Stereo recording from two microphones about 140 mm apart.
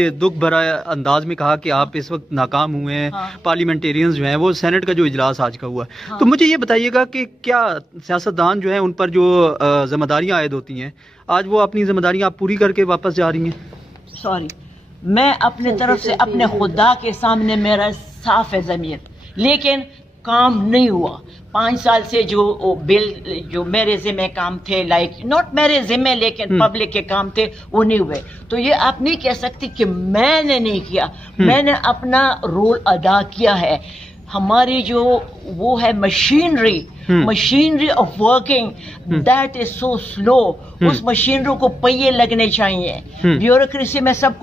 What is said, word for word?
दुख भरा अंदाज में कहा कि आप इस वक्त नाकाम हुए हैं, हाँ। पार्लियामेंटेरियंस जो हैं वो सेनेट का जो इजलास आज का हुआ है, हाँ। तो मुझे ये बताइएगा कि क्या सियासतदान जो हैं उन पर जो जिम्मेदारियां आयद होती हैं आज वो अपनी जिम्मेदारियां आप पूरी करके वापस जा रही हैं? सॉरी, मैं अपने तरफ से अपने खुदा के सामने मेरा साफ है ज़मीर, लेकिन काम नहीं हुआ। पाँच साल से जो बिल जो मेरे ज़िम्मे काम थे, लाइक नॉट मेरे ज़िम्मे लेकिन पब्लिक के काम थे, वो नहीं हुए। तो ये आप नहीं कह सकती कि मैंने नहीं किया, मैंने अपना रोल अदा किया है। हमारी जो वो है machinery machinery of working, that is so slow. उस मशीनरी को पहिए लगने चाहिए। ब्यूरोक्रेसी में सब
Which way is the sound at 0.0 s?
5° left (ahead or behind).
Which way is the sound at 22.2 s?
Centre (ahead or behind).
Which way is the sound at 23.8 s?
10° left (ahead or behind).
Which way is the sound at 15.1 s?
5° left (ahead or behind).